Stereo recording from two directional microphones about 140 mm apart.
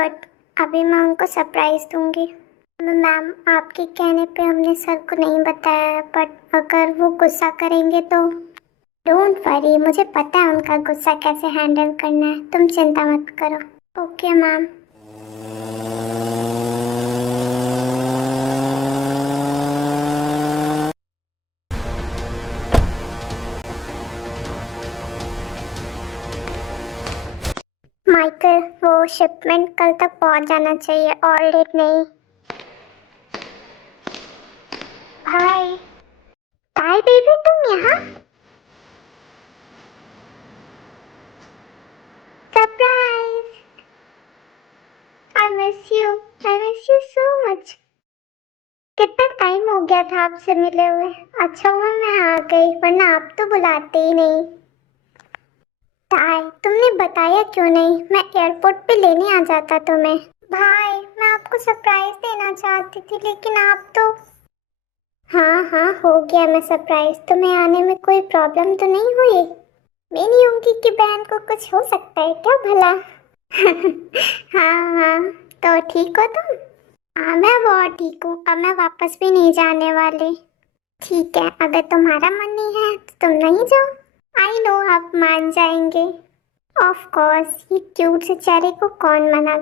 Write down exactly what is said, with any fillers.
But अभी मैं उनको सरप्राइज़ दूंगी। मैम आपके कहने पे हमने सर को नहीं बताया, बट अगर वो गुस्सा करेंगे तो डोंट वरी, मुझे पता है उनका गुस्सा कैसे हैंडल करना है, तुम चिंता मत करो। Okay ma'am. माइकल वो शिपमेंट कल तक पहुंच जाना चाहिए और लेट नहीं। भाई ताई बेबी तुम यहाँ? Surprise! I miss you, I miss you so much. कितना टाइम हो गया था आपसे मिले हुए। अच्छा हुआ मैं आ गई, वरना आप तो बुलाते ही नहीं। ताई तुमने बताया क्यों नहीं? मैं एयरपोर्ट पे लेने आ जाता तुम्हें। भाई मैं आपको सरप्राइज देना चाहती थी, लेकिन आप तो। हाँ हाँ हो गया मैं सरप्राइज। तुम्हें आने में कोई प्रॉब्लम तो नहीं हुई? मेरी उनकी की बहन को कुछ हो सकता है क्या भला? हाँ हाँ तो ठीक हो तुम? हाँ मैं बहुत ठीक हूँ। अब मैं वापस भी नहीं जाने वाली। ठीक है, अगर तुम्हारा मन नहीं है तो तुम नहीं जाओ। आई नो आप मान जाएंगे। ऑफ कोर्स, ये क्यूट से चेहरे को कौन मना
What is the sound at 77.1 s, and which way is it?
A child's voice, 40° left (ahead or behind).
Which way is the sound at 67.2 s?
35° left (ahead or behind).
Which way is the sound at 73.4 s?
40° left (ahead or behind).